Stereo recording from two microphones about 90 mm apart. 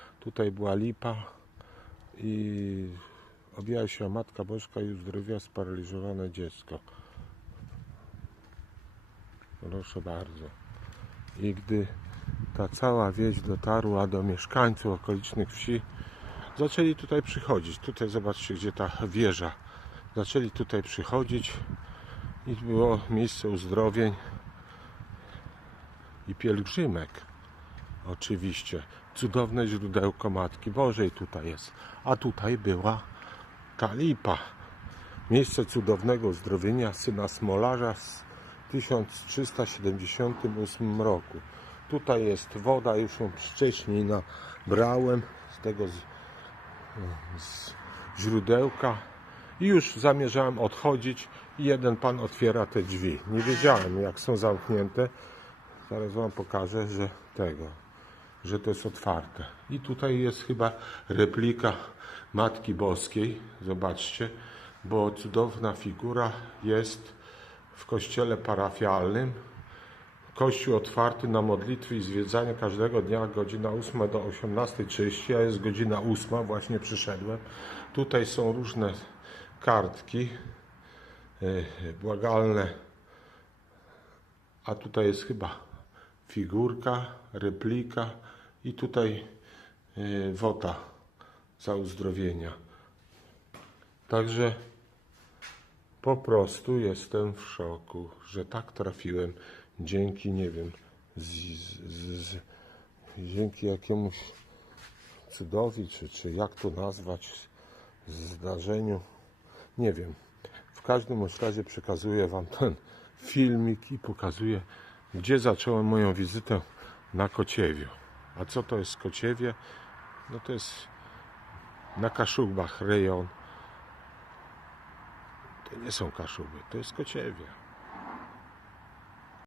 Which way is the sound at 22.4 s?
5° left (ahead or behind).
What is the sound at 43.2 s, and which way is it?
Speech, 55° left (ahead or behind).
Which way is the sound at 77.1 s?
20° left (ahead or behind).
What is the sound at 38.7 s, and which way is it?
Speech, 40° left (ahead or behind).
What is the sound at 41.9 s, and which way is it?
Speech, 15° left (ahead or behind).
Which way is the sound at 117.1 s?
15° left (ahead or behind).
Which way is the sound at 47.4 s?
45° left (ahead or behind).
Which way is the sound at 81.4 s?
Centre (ahead or behind).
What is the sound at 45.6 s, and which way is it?
Speech, 45° left (ahead or behind).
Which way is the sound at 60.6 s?
Centre (ahead or behind).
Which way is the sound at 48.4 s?
20° left (ahead or behind).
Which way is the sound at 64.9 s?
5° left (ahead or behind).